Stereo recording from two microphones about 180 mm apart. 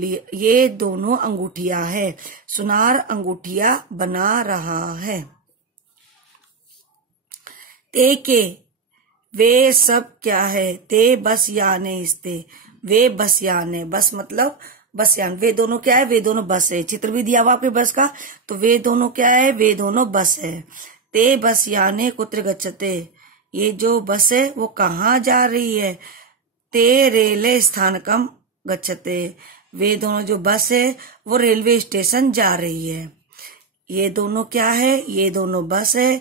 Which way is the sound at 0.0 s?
50° right (ahead or behind).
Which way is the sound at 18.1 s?
50° right (ahead or behind).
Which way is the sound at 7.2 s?
50° right (ahead or behind).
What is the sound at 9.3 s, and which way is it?
Speech, 50° right (ahead or behind).